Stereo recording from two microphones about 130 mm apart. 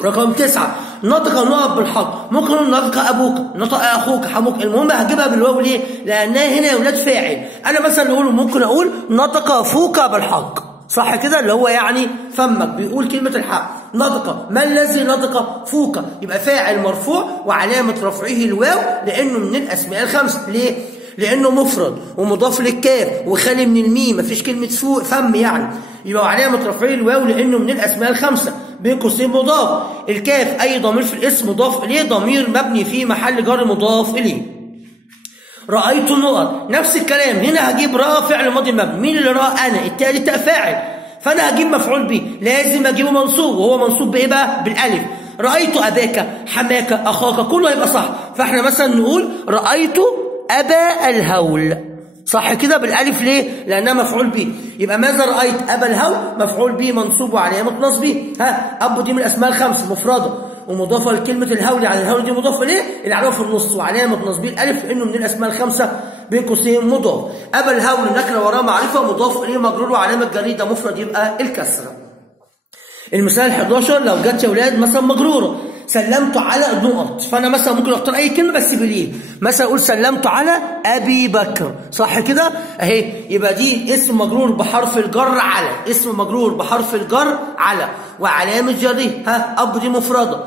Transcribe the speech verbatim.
رقم تسعة نطق ونقف بالحق. ممكن نقول نطق ابوك، نطق اخوك، حموك، المهم هجيبها بالواو ليه؟ لانها هنا يا ولاد فاعل. انا مثلا نقول ممكن اقول نطق اخوك بالحق، صح كده؟ اللي هو يعني فمك بيقول كلمة الحق. نطق، ما الذي نطق؟ فوك، يبقى فاعل مرفوع وعلامة رفعه الواو لانه من الاسماء الخمسة. ليه؟ لانه مفرد ومضاف للكاف وخالي من الميم، مفيش كلمة فوق فم يعني، يبقى علامة رفعه الواو لانه من الاسماء الخمسة. بين قوسين مضاف. الكاف اي ضمير في الاسم مضاف اليه، ضمير مبني في محل جر مضاف اليه. رأيت النقط، نفس الكلام، هنا هجيب رأى فعل ماضي مبني. مين اللي رأى؟ انا. التالي تاء فاعل، فانا هجيب مفعول به، لازم اجيبه منصوب، وهو منصوب بايه بقى؟ بالالف. رأيت اباك، حماك، اخاك، كله هيبقى صح. فاحنا مثلا نقول رأيت ابا الهول، صح كده؟ بالالف. ليه؟ لانها مفعول به. يبقى ماذا رأيت؟ ابا الهول مفعول به منصوب وعلامة نصبه. ها، ابو دي من الاسماء الخمسه مفرده ومضافه لكلمه الهول، يعني الهول دي مضافه ليه؟ العلامه في النص وعلامه نصبه الالف لانه من الاسماء الخمسه بين قوسين مضاف. ابا الهول نكره وراء معرفه مضاف اليه مجرور وعلامه جريده مفرد يبقى الكسره. المثال الحداشر لو جت يا اولاد مثلا مجروره، سلمت على النقط، فانا مثلا ممكن اختار اي كلمه بس بليه، مثلا اقول سلمت على ابي بكر، صح كده؟ اهي، يبقى دي اسم مجرور بحرف الجر على، اسم مجرور بحرف الجر على وعلامه جره. ها، اب دي مفرده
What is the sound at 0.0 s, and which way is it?
A man's voice, 10° right (ahead or behind).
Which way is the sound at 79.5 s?
25° right (ahead or behind).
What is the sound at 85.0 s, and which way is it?
A man's voice, centre (ahead or behind).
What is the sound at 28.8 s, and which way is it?
A man's voice, centre (ahead or behind).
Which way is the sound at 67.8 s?
Centre (ahead or behind).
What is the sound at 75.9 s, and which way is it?
A woman's voice, 20° right (ahead or behind).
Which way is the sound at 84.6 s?
15° right (ahead or behind).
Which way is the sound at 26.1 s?
10° right (ahead or behind).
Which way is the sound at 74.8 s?
10° right (ahead or behind).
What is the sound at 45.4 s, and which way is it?
A man's voice, centre (ahead or behind).